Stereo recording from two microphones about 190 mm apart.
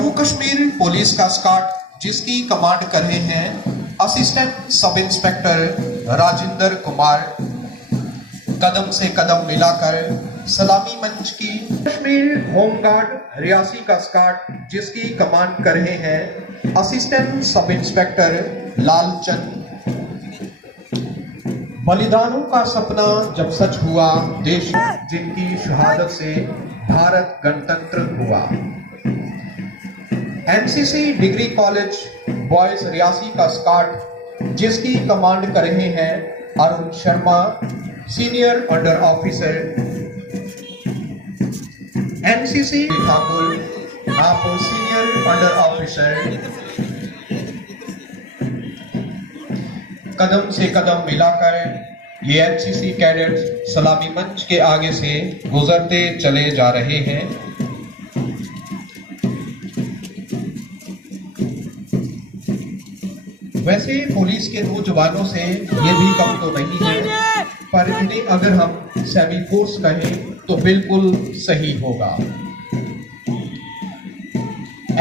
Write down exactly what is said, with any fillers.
Jammu Kashmir police का squad जिसकी command कर रहे हैं assistant sub inspector Rajendra Kumar, कदम से कदम मिलाकर सलामी मंच की। कश्मीर होमगार्ड रियासी का स्क्वाड जिसकी कमांड कर रहे हैं असिस्टेंट सब इंस्पेक्टर लालचंद। बलिदानों का सपना जब सच हुआ, देश जिनकी शहादत से भारत गणतंत्र हुआ। NCC degree college boys Reasi का स्क्वाड जिसकी कमांड कर रहे हैं Arun Sharma, senior under officer. NCC Thakur, आप सीनियर अंडर ऑफिसर। कदम से कदम मिलाकर ये एनसीसी कैडेट्स सलामी मंच के आगे से गुजरते चले जा रहे हैं। वैसे पुलिस के नौजवानों से ये भी कम तो नहीं है, पर इन्हें अगर हम सेमी फोर्स कहें तो बिल्कुल सही होगा।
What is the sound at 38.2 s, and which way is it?
Speech, 70° right (ahead or behind).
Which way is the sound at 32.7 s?
70° right (ahead or behind).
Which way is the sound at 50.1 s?
85° right.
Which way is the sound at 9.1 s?
20° right (ahead or behind).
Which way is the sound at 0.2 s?
90° right.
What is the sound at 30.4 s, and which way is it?
Speech, 60° right (ahead or behind).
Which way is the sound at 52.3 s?
80° right.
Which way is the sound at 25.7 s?
60° right (ahead or behind).